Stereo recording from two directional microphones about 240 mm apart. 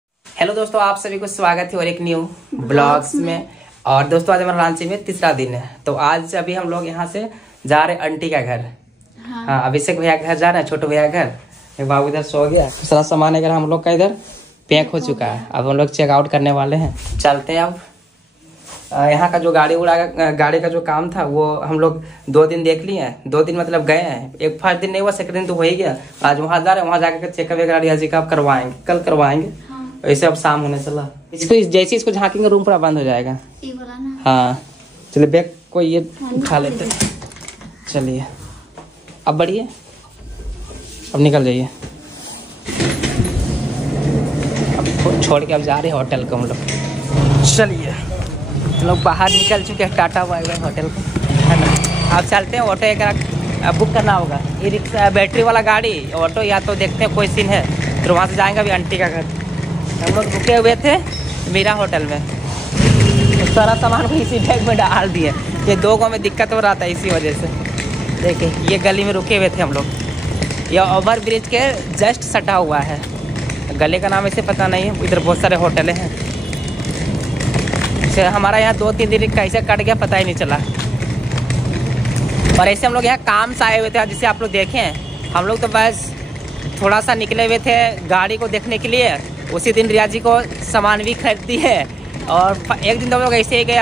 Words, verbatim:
Hello दोस्तों, आप सभी को स्वागत है और एक न्यू ब्लॉग्स में। और दोस्तों आज हमारा रांची में तीसरा दिन है, तो आज अभी हम लोग यहाँ से जा रहे आंटी का घर। हाँ, हाँ अभिषेक भैया घर जा रहे हैं, छोटे भैया घर। बाबू इधर सो गया, सारा सामान अगर हम लोग का इधर पैक हो चुका है। अब हम लोग चेकआउट करने वाले हैं, चलते हैं। अब यहाँ का जो गाड़ी उड़ा गाड़ी का जो काम था वो हम लोग दो दिन देख लिए हैं। दो दिन मतलब गए हैं, एक फर्स्ट दिन नहीं हुआ, सेकंड दिन तो हो ही गया। आज वहाँ जा रहे हैं, वहाँ जाकर चेकअप वगैरह चेकअप करवाएंगे, कल करवाएंगे। हाँ। ऐसे अब शाम होने चला, इसको जैसे इसको झाँकेंगे रूम पूरा बंद हो जाएगा। हाँ चलिए बैग को ये उठा लेते, चलिए अब बढ़िए, अब निकल जाइए। अब छोड़ के अब जा रहे हैं होटल को हम लोग। चलिए हम लोग बाहर निकल चुके हैं, टाटा वाई वाई होटल को, है ना। अब चलते हैं, ऑटो एक बुक करना होगा, ई रिक्शा बैटरी वाला गाड़ी ऑटो, या तो देखते हैं कोई सीन है तो वहाँ से जाएंगे अभी आंटी का घर। हम लोग रुके हुए थे मीरा होटल में, तो सारा सामान को इसी बैग में डाल दिए। ये दो गाँव में दिक्कत हो रहा था इसी वजह से। देखिए ये गली में रुके हुए थे हम लोग, यह ओवर ब्रिज के जस्ट सटा हुआ है। गले का नाम ऐसे पता नहीं है, इधर बहुत सारे होटलें हैं। हमारा यहाँ दो तीन दिन कैसे कट गया पता ही नहीं चला। और ऐसे हम लोग यहाँ काम से आए हुए थे, जिसे आप लोग देखें। हम लोग तो बस थोड़ा सा निकले हुए थे गाड़ी को देखने के लिए। उसी दिन रिया जी को सामान भी खरीदती है, और एक दिन तो हम लोग ऐसे ही गए।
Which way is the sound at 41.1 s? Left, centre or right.
Centre.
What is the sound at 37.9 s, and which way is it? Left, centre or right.
Speech, right.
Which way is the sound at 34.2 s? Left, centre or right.
Centre.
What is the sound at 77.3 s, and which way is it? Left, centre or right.
Speech, centre.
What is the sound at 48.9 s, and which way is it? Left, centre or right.
Speech, centre.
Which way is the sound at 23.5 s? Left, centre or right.
Centre.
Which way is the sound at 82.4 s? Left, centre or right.
Centre.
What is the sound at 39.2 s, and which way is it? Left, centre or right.
Speech, centre.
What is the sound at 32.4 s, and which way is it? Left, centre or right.
Speech, right.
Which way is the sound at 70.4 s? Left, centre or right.
Centre.